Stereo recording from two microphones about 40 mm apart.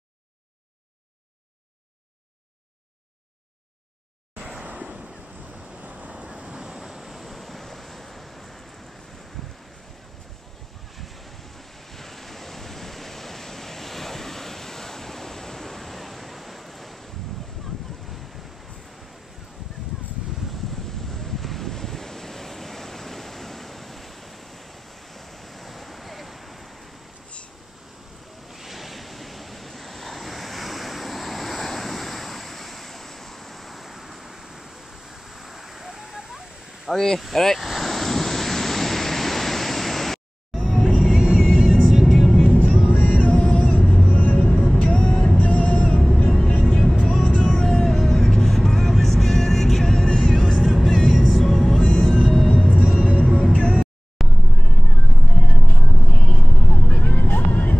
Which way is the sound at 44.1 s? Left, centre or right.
Left.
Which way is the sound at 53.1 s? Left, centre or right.
Left.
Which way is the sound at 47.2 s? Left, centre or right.
Left.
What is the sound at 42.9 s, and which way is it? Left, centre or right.
Music, left.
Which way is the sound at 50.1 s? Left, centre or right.
Left.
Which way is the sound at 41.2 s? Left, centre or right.
Right.